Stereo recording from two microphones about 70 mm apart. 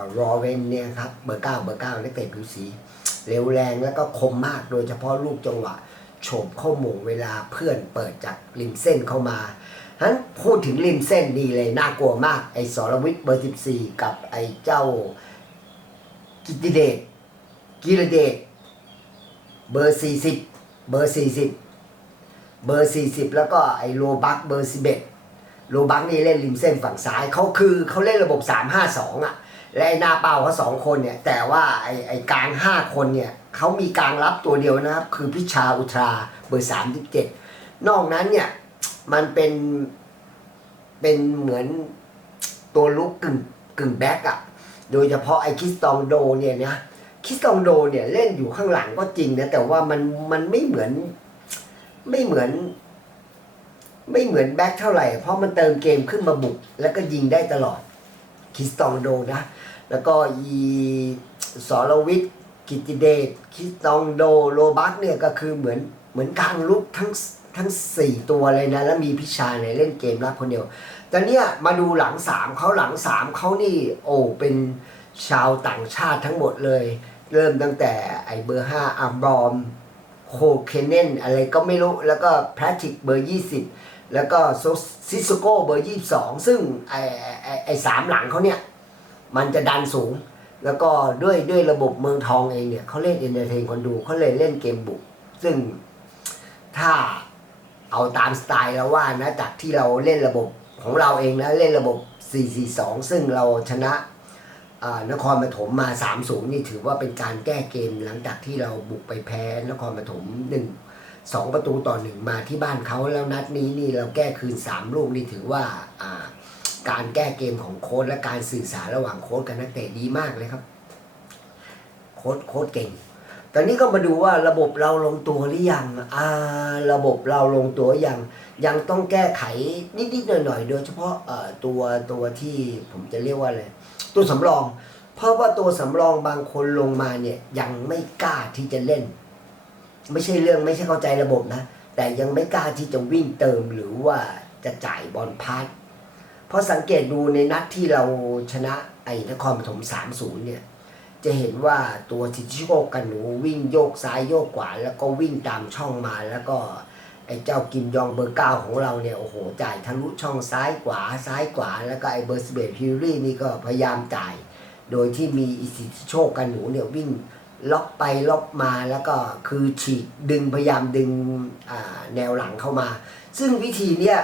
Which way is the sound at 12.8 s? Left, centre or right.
Centre.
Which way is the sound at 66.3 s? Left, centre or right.
Centre.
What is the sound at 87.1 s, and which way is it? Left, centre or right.
Music, centre.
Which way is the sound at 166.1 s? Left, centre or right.
Left.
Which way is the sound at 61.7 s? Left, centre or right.
Centre.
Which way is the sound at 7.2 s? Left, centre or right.
Centre.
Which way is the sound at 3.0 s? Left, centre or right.
Centre.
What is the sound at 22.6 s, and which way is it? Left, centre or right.
Speech, centre.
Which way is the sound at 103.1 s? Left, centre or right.
Centre.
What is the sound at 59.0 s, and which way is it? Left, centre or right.
Speech, centre.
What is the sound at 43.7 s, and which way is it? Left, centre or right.
Speech, centre.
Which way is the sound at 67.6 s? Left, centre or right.
Centre.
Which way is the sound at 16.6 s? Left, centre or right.
Centre.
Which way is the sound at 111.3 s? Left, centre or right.
Centre.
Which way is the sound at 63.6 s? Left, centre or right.
Centre.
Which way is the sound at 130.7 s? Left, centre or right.
Centre.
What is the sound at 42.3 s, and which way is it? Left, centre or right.
Speech, centre.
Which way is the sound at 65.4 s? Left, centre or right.
Centre.